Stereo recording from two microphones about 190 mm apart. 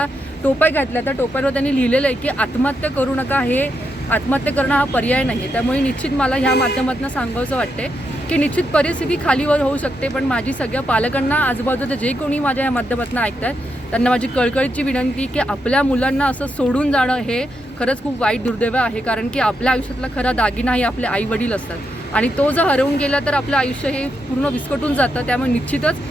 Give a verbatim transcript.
टोप्या घातल्या, त्या टोप्यांवर त्यांनी लिहिलेलं आहे की आत्महत्या करू नका, हे आत्महत्या करणं हा पर्याय नाही आहे. त्यामुळे निश्चित मला ह्या माध्यमातून सांगावंसं वाटते की निश्चित परिस्थिती खालीवर होऊ शकते, पण माझी सगळ्या पालकांना, आजूबाजूचं जे कोणी माझ्या या माध्यमातून ऐकत आहेत त्यांना माझी कळकळीची विनंती की आपल्या मुलांना असं सोडून जाणं हे खरंच खूप वाईट दुर्दैव आहे. कारण की आपल्या आयुष्यातला खरा दागिना हे आपले आई वडील असतात आणि तो जर हरवून गेला तर आपलं आयुष्य हे पूर्ण विस्कटून जातं. त्यामुळे निश्चितच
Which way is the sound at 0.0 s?
10° left (ahead or behind).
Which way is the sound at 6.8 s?
5° left (ahead or behind).